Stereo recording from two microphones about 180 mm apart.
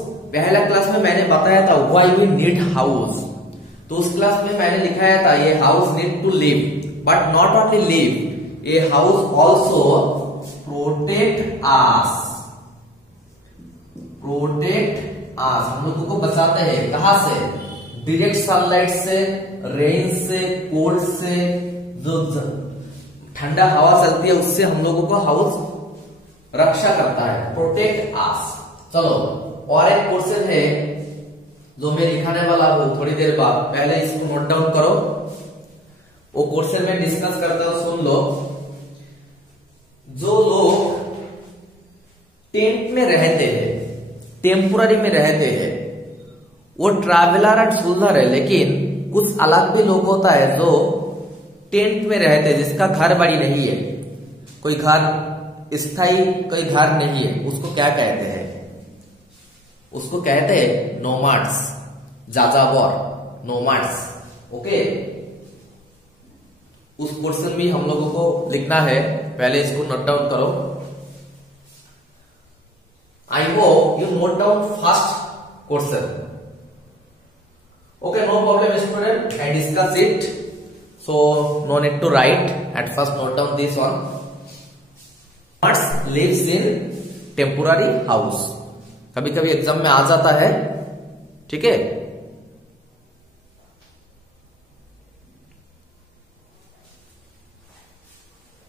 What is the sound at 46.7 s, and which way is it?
A man's voice, centre (ahead or behind).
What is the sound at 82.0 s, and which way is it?
A man's voice, 5° right (ahead or behind).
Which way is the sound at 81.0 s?
30° left (ahead or behind).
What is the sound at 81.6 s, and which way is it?
A man's voice, 10° left (ahead or behind).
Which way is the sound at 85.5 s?
55° left (ahead or behind).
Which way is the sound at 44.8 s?
10° right (ahead or behind).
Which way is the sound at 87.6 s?
10° right (ahead or behind).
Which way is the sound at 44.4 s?
10° left (ahead or behind).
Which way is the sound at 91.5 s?
Centre (ahead or behind).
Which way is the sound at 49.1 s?
10° left (ahead or behind).